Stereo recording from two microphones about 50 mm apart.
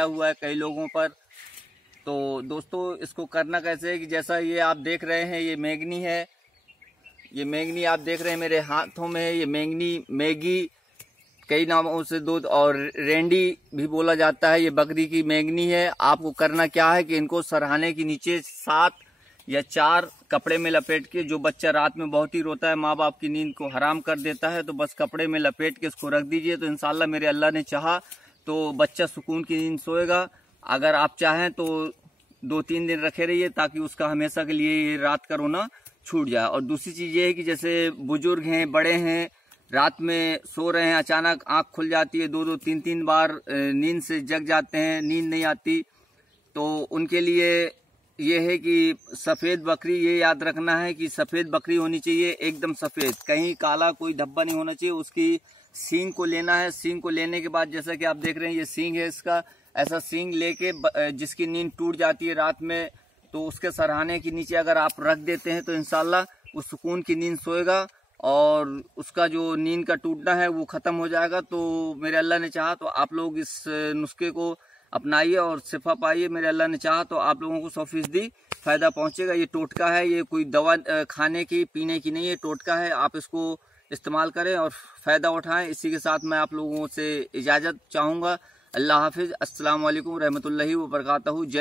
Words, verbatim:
हुआ है कई लोगों पर। तो दोस्तों इसको करना कैसे है कि जैसा ये आप देख रहे हैं, ये मैंगनी है, ये मैंगनी आप देख रहे हैं मेरे हाथों में है। ये मैंगनी, मैगी कई नामों से दूध और रेंडी भी बोला जाता है। ये बकरी की मैंगनी है। आपको करना क्या है कि इनको सरहाने के नीचे सात या चार कपड़े में लपेट के, जो बच्चा रात में बहुत ही रोता है, माँ बाप की नींद को हराम कर देता है, तो बस कपड़े में लपेट के इसको रख दीजिए। तो इंशाल्लाह मेरे अल्लाह ने चाहा तो बच्चा सुकून की नींद सोएगा। अगर आप चाहें तो दो तीन दिन रखे रहिए ताकि उसका हमेशा के लिए रात का रोना छूट जाए। और दूसरी चीज ये है कि जैसे बुजुर्ग हैं, बड़े हैं, रात में सो रहे हैं, अचानक आंख खुल जाती है, दो दो तीन तीन बार नींद से जग जाते हैं, नींद नहीं आती, तो उनके लिए ये है कि सफ़ेद बकरी, ये याद रखना है कि सफ़ेद बकरी होनी चाहिए, एकदम सफ़ेद, कहीं काला कोई धब्बा नहीं होना चाहिए। उसकी सींग को लेना है। सींग को लेने के बाद जैसा कि आप देख रहे हैं ये सींग है इसका, ऐसा सींग लेके जिसकी नींद टूट जाती है रात में, तो उसके सरहाने के नीचे अगर आप रख देते हैं तो इंशाल्लाह वो सुकून की नींद सोएगा और उसका जो नींद का टूटना है वो ख़त्म हो जाएगा। तो मेरे अल्लाह ने चाहा तो आप लोग इस नुस्खे को अपनाइए और शिफा पाइए। मेरे अल्लाह ने चाहा तो आप लोगों को सौ फीसदी फायदा पहुंचेगा। ये टोटका है, ये कोई दवा खाने की पीने की नहीं है, टोटका है। आप इसको इस्तेमाल करें और फ़ायदा उठाएं। इसी के साथ मैं आप लोगों से इजाज़त चाहूँगा। अल्लाह हाफिज़। अस्सलाम वालेकुम रहमतुल्लाहि व बरकातहू। जय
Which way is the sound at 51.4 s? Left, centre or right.
Right.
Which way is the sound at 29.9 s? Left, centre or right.
Right.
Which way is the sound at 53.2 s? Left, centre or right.
Right.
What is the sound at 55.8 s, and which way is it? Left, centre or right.
Speech, right.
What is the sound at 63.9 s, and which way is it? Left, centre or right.
Speech, right.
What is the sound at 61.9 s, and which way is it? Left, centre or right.
Speech, right.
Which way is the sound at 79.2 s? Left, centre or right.
Centre.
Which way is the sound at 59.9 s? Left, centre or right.
Right.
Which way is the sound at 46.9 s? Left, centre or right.
Centre.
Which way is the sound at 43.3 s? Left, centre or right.
Centre.